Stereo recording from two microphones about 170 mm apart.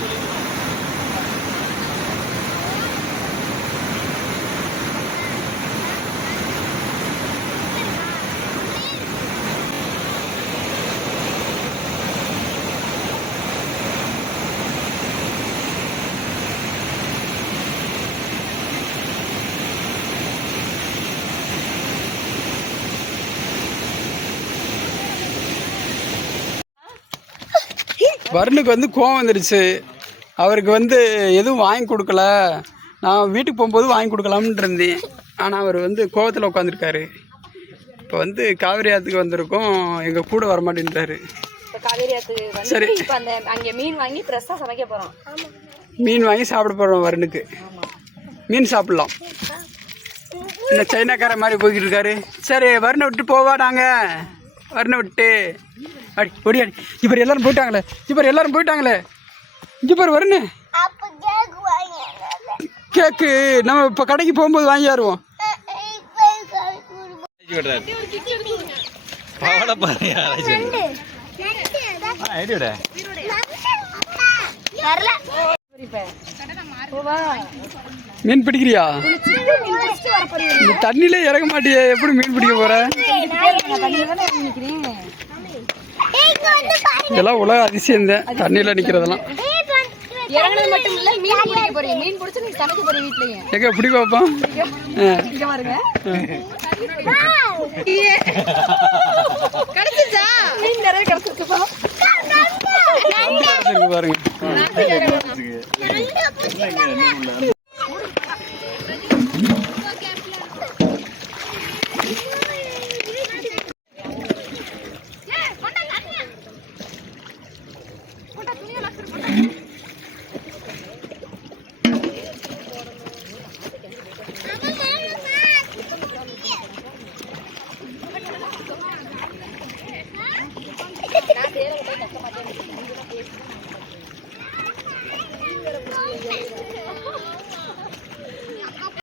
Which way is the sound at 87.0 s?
15° right (ahead or behind).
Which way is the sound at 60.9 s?
20° right (ahead or behind).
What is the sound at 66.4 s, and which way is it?
Child singing, 20° right (ahead or behind).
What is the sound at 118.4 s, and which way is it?
Boat, 90° right.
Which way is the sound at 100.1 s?
45° left (ahead or behind).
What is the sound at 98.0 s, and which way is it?
Speech, 55° left (ahead or behind).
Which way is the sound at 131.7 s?
40° left (ahead or behind).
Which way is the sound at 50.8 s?
5° right (ahead or behind).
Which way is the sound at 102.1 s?
65° right (ahead or behind).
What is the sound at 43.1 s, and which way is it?
A woman's voice, 40° right (ahead or behind).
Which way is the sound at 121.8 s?
60° right (ahead or behind).